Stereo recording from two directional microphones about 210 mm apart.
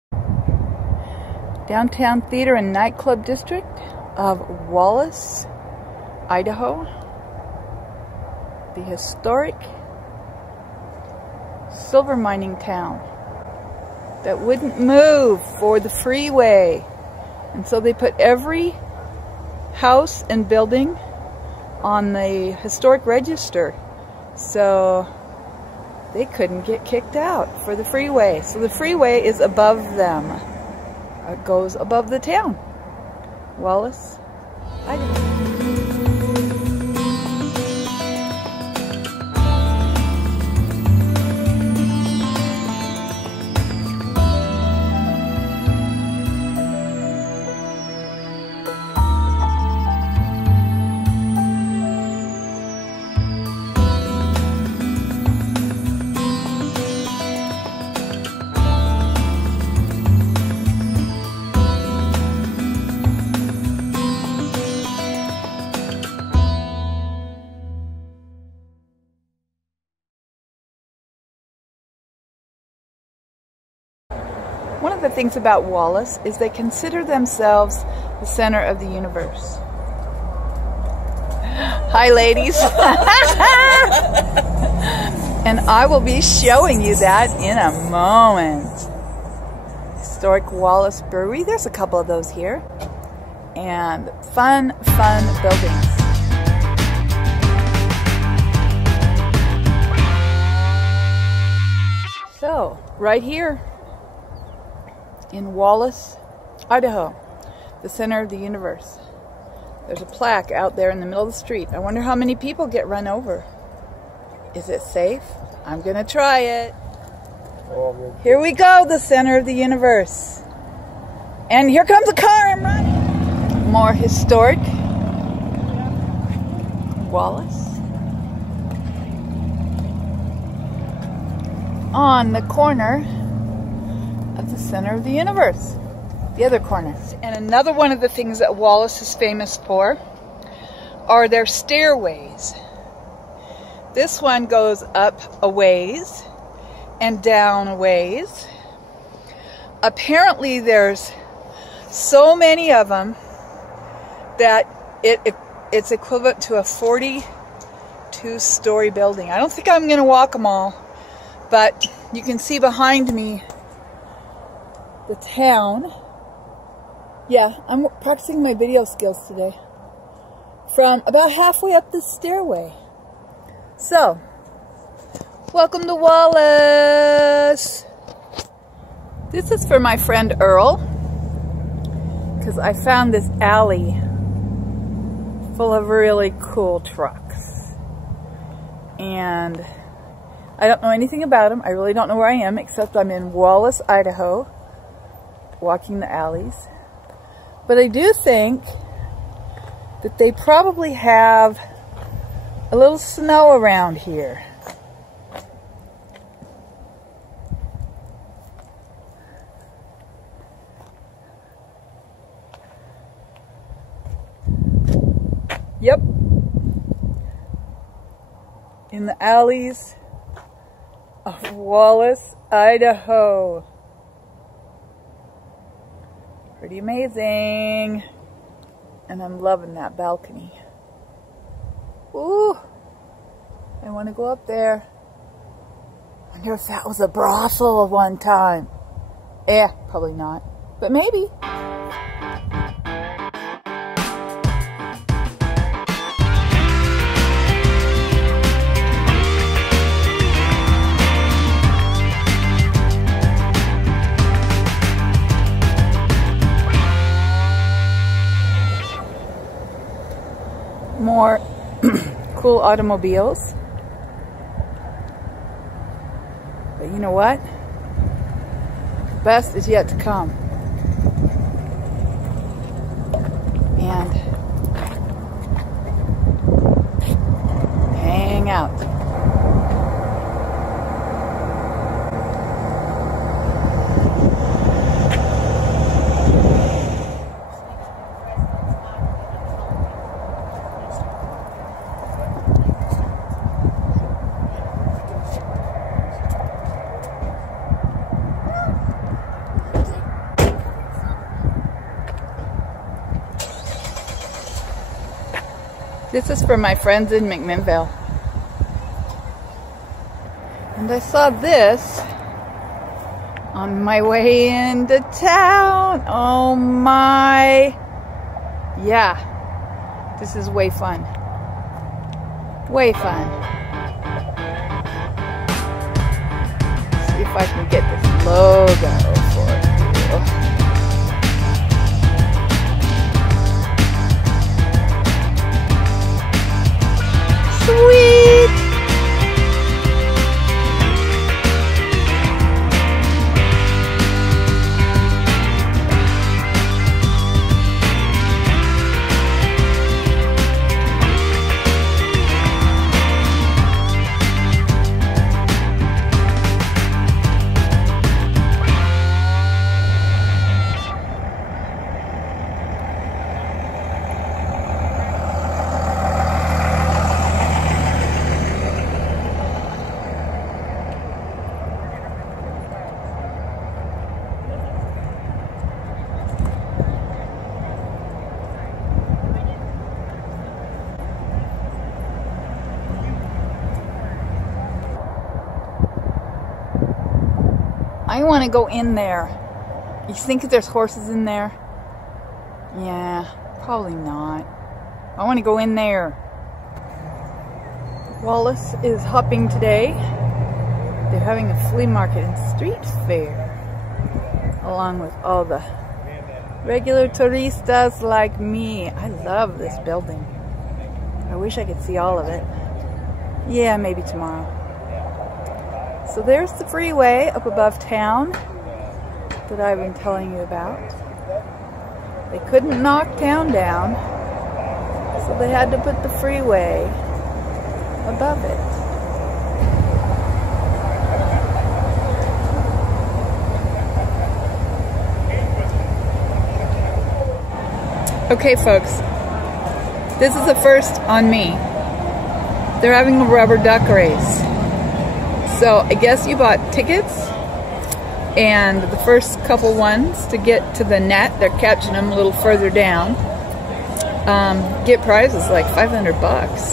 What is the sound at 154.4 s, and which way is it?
Speech, 10° left (ahead or behind).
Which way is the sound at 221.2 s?
10° right (ahead or behind).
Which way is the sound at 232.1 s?
15° right (ahead or behind).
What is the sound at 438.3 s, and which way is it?
A woman's voice, centre (ahead or behind).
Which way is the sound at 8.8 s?
10° right (ahead or behind).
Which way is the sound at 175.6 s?
5° right (ahead or behind).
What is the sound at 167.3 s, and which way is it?
A woman's voice, 35° right (ahead or behind).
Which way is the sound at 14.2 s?
5° right (ahead or behind).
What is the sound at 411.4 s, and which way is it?
Speech, 5° right (ahead or behind).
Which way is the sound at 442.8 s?
Centre (ahead or behind).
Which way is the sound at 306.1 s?
5° right (ahead or behind).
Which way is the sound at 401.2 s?
5° right (ahead or behind).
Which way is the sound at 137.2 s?
5° right (ahead or behind).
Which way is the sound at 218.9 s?
10° right (ahead or behind).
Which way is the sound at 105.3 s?
5° right (ahead or behind).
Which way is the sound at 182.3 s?
10° right (ahead or behind).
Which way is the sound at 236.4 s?
15° right (ahead or behind).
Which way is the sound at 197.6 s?
20° right (ahead or behind).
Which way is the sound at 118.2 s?
5° left (ahead or behind).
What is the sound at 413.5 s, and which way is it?
Speech, 10° right (ahead or behind).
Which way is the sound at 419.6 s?
5° right (ahead or behind).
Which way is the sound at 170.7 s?
35° right (ahead or behind).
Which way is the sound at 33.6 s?
5° right (ahead or behind).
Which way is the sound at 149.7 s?
10° right (ahead or behind).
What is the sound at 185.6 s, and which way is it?
Speech, 10° right (ahead or behind).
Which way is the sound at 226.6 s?
10° right (ahead or behind).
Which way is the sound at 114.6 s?
5° right (ahead or behind).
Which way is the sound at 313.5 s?
5° right (ahead or behind).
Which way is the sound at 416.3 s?
10° right (ahead or behind).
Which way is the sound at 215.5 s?
10° right (ahead or behind).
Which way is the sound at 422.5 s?
5° right (ahead or behind).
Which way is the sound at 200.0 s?
20° right (ahead or behind).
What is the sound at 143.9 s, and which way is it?
Speech, 10° left (ahead or behind).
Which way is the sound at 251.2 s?
Centre (ahead or behind).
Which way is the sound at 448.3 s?
Centre (ahead or behind).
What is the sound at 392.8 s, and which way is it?
Speech, centre (ahead or behind).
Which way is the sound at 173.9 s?
10° right (ahead or behind).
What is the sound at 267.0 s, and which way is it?
Speech, 5° right (ahead or behind).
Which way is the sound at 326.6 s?
Centre (ahead or behind).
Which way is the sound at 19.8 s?
5° right (ahead or behind).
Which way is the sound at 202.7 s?
15° right (ahead or behind).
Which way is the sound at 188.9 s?
10° right (ahead or behind).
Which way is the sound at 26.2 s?
5° right (ahead or behind).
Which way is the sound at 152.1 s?
5° left (ahead or behind).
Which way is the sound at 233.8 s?
15° right (ahead or behind).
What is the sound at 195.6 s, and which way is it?
Speech, 10° right (ahead or behind).